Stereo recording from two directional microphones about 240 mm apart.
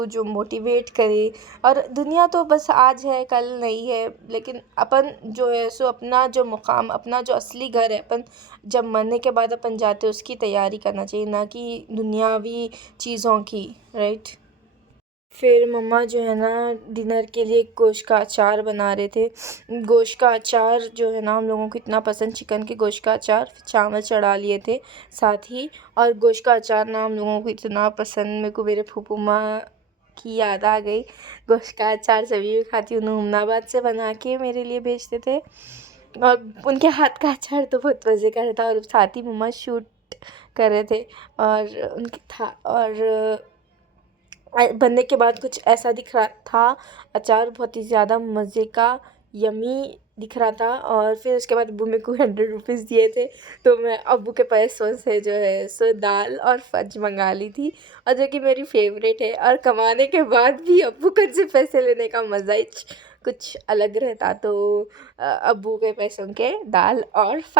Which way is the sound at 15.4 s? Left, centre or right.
Right.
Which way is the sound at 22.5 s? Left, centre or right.
Centre.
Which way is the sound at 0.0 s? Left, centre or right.
Centre.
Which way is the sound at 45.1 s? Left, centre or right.
Centre.